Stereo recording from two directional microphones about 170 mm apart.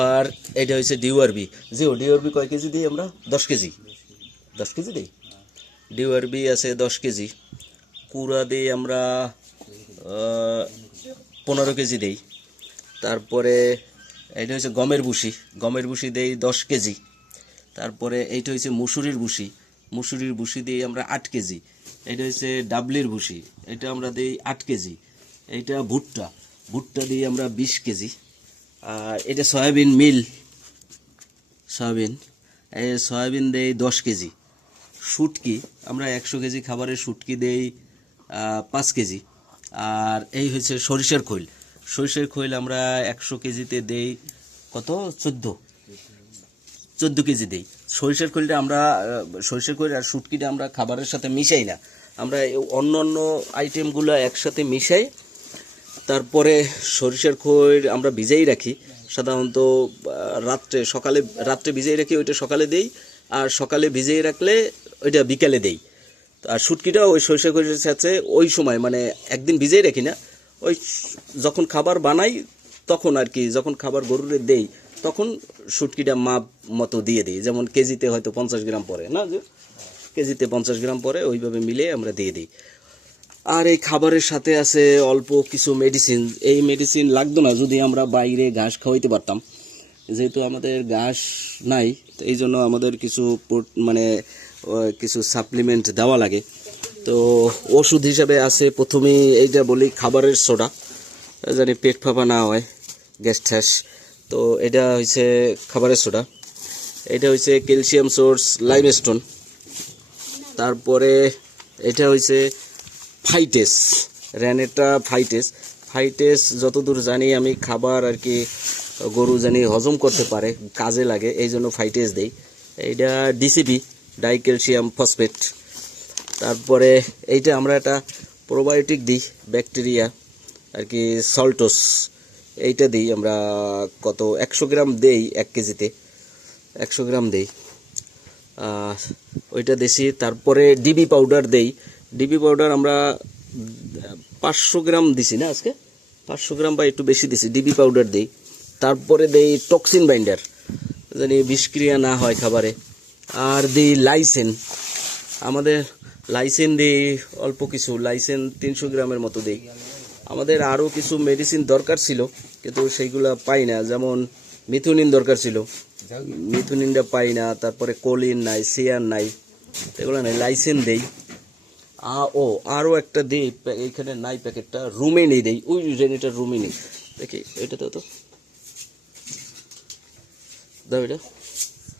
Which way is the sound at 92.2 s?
40° right (ahead or behind).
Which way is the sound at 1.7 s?
20° left (ahead or behind).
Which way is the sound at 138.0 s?
15° right (ahead or behind).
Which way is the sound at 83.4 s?
20° right (ahead or behind).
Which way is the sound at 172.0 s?
25° right (ahead or behind).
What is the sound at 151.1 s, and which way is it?
Speech, centre (ahead or behind).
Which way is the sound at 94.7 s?
15° right (ahead or behind).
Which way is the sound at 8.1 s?
15° right (ahead or behind).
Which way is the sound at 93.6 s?
40° right (ahead or behind).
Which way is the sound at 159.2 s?
10° right (ahead or behind).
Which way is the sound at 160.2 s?
25° right (ahead or behind).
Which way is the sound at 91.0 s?
60° right (ahead or behind).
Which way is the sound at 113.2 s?
30° right (ahead or behind).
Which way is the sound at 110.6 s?
25° right (ahead or behind).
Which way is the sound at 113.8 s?
10° right (ahead or behind).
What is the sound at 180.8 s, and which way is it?
Speech, 20° right (ahead or behind).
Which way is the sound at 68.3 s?
10° right (ahead or behind).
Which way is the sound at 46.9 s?
5° right (ahead or behind).